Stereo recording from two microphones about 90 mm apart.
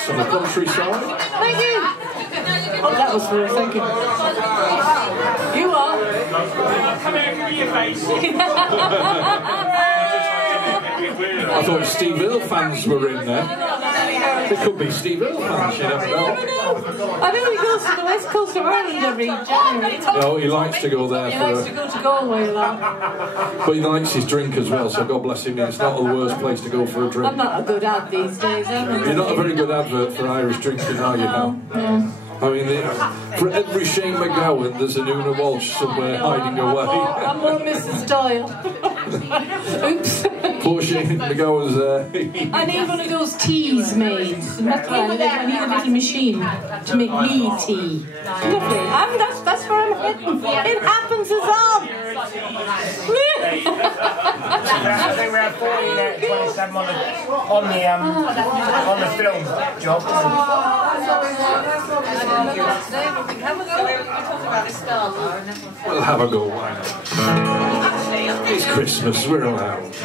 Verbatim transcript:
On the contrary side. Thank you! Oh, that was for thank you. You are? Come here, give me your face. I thought Steve Earle fans were in there. There could be Steve Earle fans, you never know. I think he goes to the west coast of Ireland every January. No, he likes to go there. He for likes a... to go to Galway a lot. But he likes his drink as well, so God bless him, it's not the worst place to go for a drink. I'm not a good ad these days, am I? You're not a very good advert for Irish drinking, are you now? No. I mean, for every Shane McGowan, there's an Una Walsh somewhere hiding away. I'm more Missus Doyle. Oops. Poor Shane McGowan's there. I need one of those teas made. That's why I need a little machine to make me tea. Lovely. I'm, that's, that's where I'm heading. It happens as on. I think we had forty there, twenty-seven on the, on the, um, on the film job. We'll have a go, why not? It's Christmas, we're allowed.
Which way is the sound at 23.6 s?
20° right (ahead or behind).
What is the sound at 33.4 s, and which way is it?
Speech, 20° right (ahead or behind).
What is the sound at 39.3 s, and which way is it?
Speech, 20° right (ahead or behind).